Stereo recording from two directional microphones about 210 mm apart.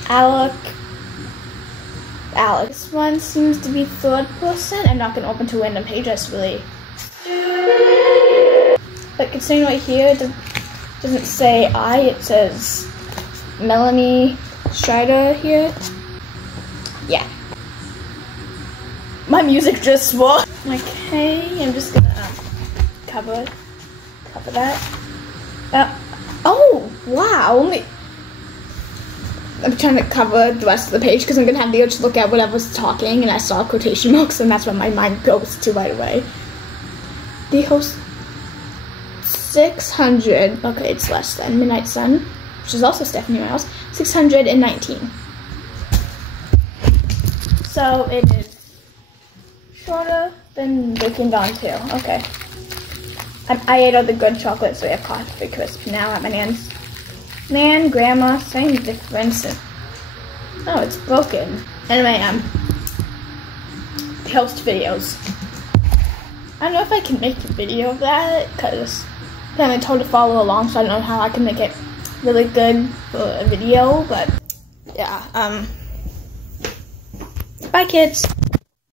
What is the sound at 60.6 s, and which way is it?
A woman's voice, 15° left (ahead or behind).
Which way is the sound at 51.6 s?
20° left (ahead or behind).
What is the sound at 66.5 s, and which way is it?
A woman's voice, 20° left (ahead or behind).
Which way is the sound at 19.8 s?
15° left (ahead or behind).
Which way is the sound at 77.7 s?
5° left (ahead or behind).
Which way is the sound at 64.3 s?
20° left (ahead or behind).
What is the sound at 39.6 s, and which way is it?
A woman's voice, 20° left (ahead or behind).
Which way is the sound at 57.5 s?
15° left (ahead or behind).